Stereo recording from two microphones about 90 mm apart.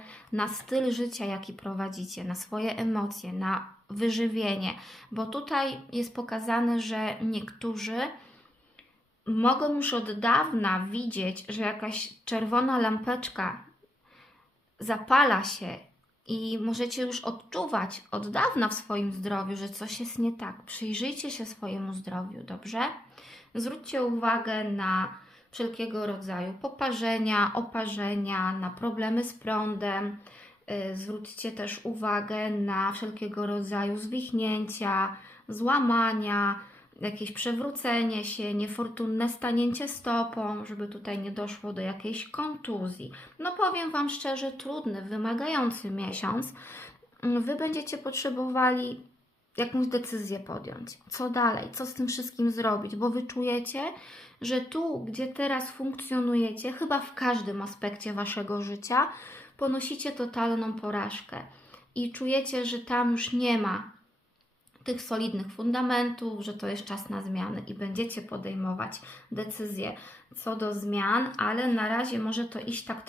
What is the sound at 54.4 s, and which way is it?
Speech, 5° left (ahead or behind).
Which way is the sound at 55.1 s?
15° left (ahead or behind).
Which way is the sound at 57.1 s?
5° left (ahead or behind).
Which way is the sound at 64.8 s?
Centre (ahead or behind).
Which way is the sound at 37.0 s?
15° left (ahead or behind).